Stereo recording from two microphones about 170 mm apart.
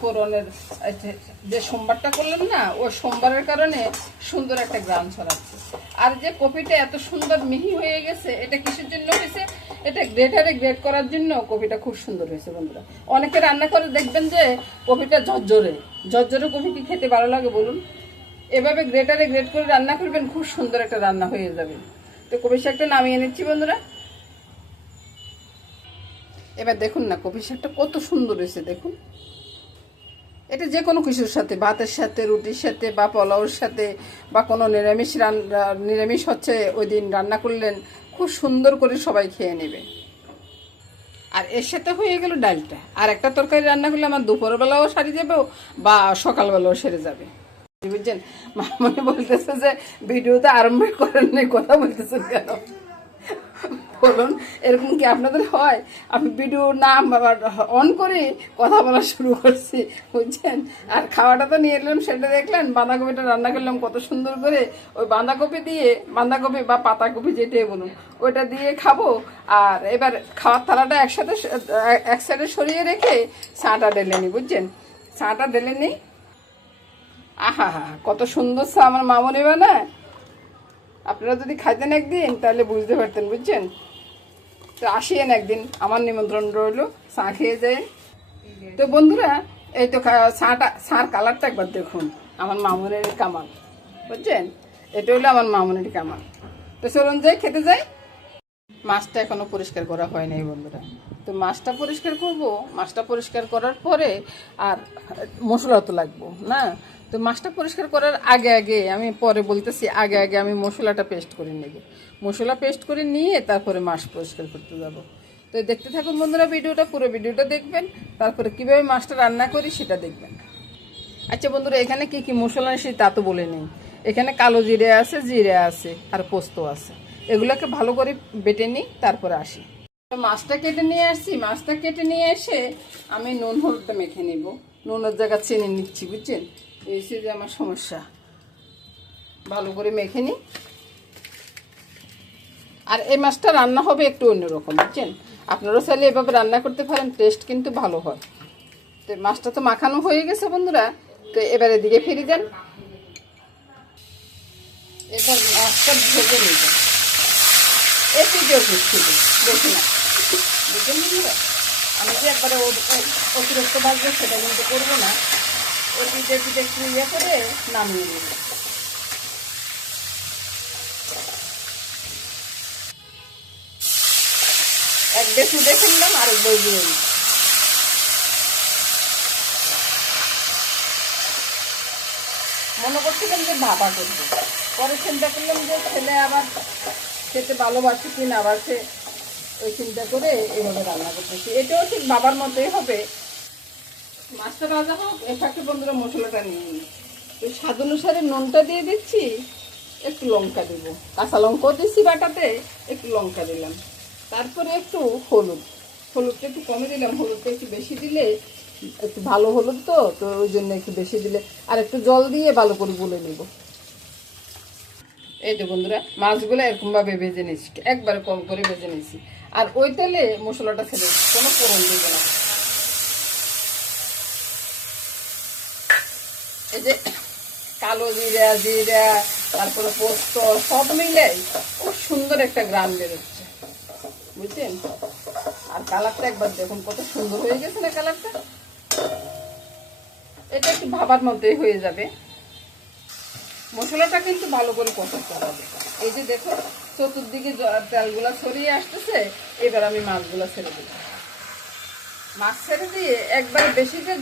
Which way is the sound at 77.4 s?
10° left (ahead or behind).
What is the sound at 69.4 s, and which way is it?
A woman's voice, 10° left (ahead or behind).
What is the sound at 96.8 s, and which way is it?
A woman's voice, 15° left (ahead or behind).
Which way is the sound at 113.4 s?
25° left (ahead or behind).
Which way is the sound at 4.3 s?
45° right (ahead or behind).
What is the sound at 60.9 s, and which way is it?
A woman's voice, 15° left (ahead or behind).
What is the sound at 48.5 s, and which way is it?
A woman's voice, 10° right (ahead or behind).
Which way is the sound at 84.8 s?
Centre (ahead or behind).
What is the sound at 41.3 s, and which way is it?
Speech, 35° left (ahead or behind).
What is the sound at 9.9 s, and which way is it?
A woman's voice, 35° right (ahead or behind).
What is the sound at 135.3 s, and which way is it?
Speech, 10° right (ahead or behind).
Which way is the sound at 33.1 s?
20° left (ahead or behind).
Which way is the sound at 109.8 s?
Centre (ahead or behind).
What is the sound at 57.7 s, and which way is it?
Speech, 25° left (ahead or behind).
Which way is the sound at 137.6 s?
35° left (ahead or behind).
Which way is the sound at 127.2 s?
10° left (ahead or behind).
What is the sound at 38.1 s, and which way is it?
Speech, 15° left (ahead or behind).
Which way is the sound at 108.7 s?
20° left (ahead or behind).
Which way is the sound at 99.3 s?
20° left (ahead or behind).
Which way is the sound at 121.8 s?
Centre (ahead or behind).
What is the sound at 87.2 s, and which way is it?
A woman's voice, 15° left (ahead or behind).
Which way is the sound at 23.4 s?
5° right (ahead or behind).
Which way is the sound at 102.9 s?
20° left (ahead or behind).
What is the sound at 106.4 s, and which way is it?
Speech, 15° right (ahead or behind).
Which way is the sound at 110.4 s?
15° left (ahead or behind).